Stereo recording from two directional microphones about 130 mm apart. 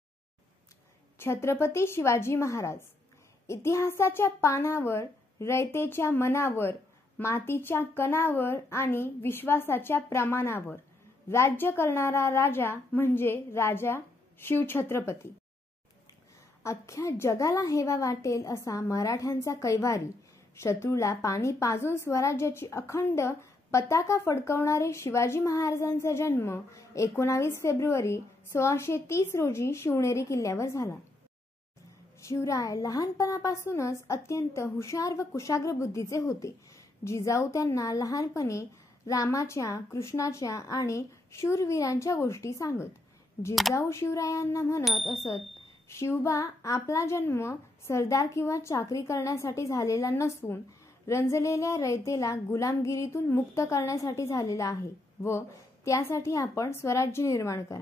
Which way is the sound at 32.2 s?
20° left (ahead or behind).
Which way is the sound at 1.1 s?
20° left (ahead or behind).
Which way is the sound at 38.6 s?
25° left (ahead or behind).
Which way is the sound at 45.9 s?
20° left (ahead or behind).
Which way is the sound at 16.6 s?
25° left (ahead or behind).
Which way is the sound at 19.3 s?
25° left (ahead or behind).